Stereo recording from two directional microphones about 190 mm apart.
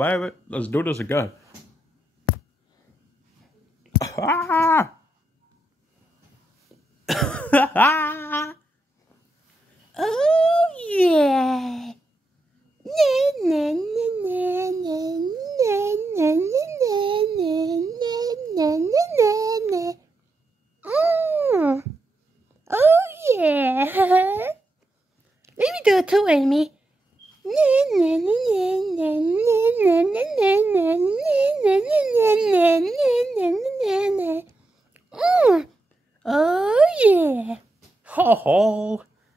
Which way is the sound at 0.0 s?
5° left (ahead or behind).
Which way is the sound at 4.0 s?
15° left (ahead or behind).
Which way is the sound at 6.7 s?
Centre (ahead or behind).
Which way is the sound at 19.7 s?
15° right (ahead or behind).